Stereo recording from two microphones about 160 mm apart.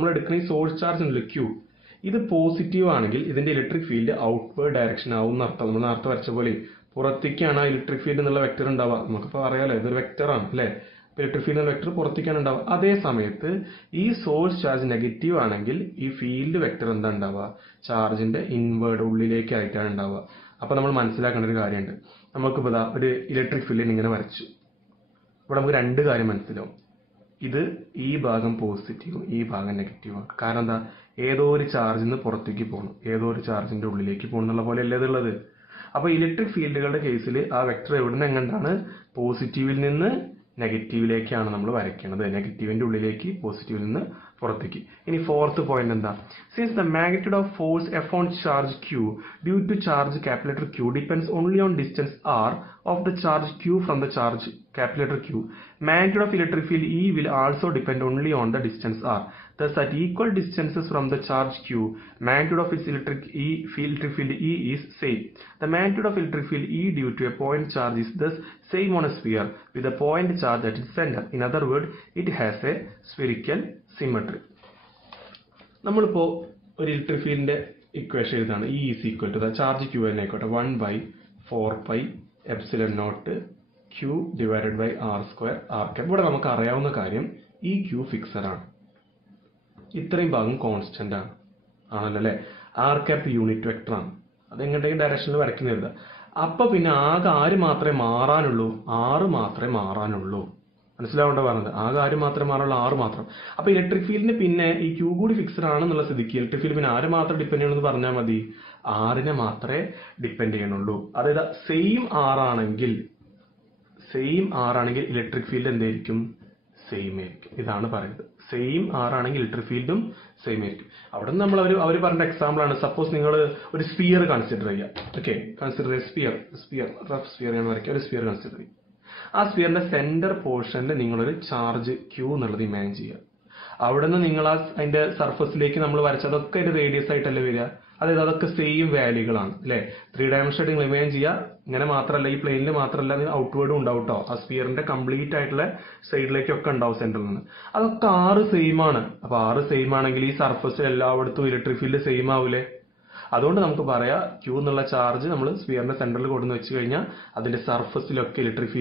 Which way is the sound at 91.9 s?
30° right (ahead or behind).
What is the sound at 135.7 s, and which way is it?
Speech, 25° right (ahead or behind).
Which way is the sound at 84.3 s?
40° right (ahead or behind).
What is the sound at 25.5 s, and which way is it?
A man's voice, 20° right (ahead or behind).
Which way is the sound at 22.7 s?
20° right (ahead or behind).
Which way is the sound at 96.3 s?
30° right (ahead or behind).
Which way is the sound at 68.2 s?
20° right (ahead or behind).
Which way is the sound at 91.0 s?
40° right (ahead or behind).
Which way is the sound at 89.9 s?
40° right (ahead or behind).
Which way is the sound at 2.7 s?
35° right (ahead or behind).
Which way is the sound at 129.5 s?
25° right (ahead or behind).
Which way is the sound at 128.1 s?
20° right (ahead or behind).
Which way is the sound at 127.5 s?
40° right (ahead or behind).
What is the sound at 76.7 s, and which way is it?
Speech, 40° right (ahead or behind).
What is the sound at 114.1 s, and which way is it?
Speech, 25° right (ahead or behind).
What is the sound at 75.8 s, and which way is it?
Speech, 25° right (ahead or behind).